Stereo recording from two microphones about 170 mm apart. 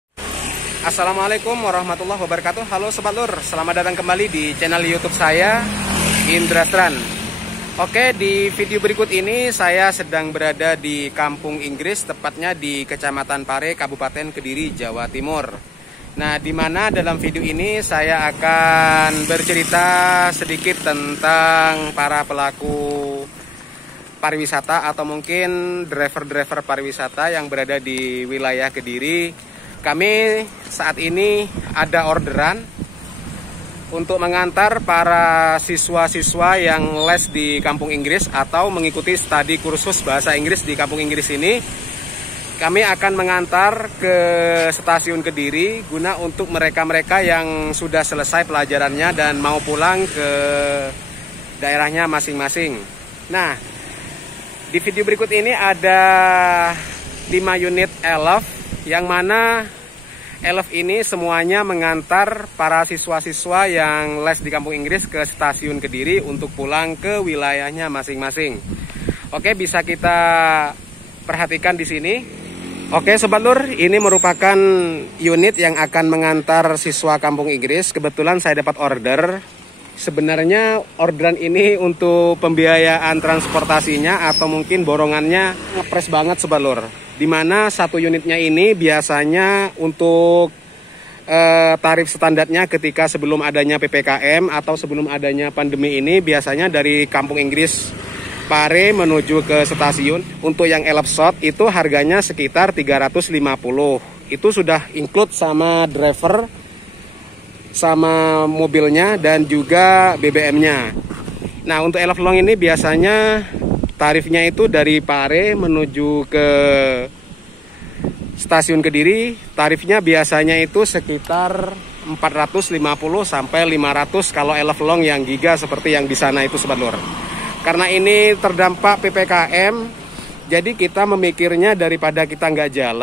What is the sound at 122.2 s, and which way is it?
Speech, 5° right (ahead or behind).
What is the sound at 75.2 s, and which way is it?
Speech, 20° right (ahead or behind).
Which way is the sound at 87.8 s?
10° left (ahead or behind).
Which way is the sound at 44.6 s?
10° right (ahead or behind).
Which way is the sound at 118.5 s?
15° right (ahead or behind).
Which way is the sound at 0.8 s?
5° right (ahead or behind).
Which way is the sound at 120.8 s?
25° right (ahead or behind).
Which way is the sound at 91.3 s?
15° right (ahead or behind).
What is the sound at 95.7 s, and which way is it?
Speech, 5° right (ahead or behind).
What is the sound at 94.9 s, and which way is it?
Speech, 15° left (ahead or behind).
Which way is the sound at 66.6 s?
5° right (ahead or behind).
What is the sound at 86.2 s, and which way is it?
Speech, 25° right (ahead or behind).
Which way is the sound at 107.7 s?
25° right (ahead or behind).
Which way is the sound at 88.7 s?
10° right (ahead or behind).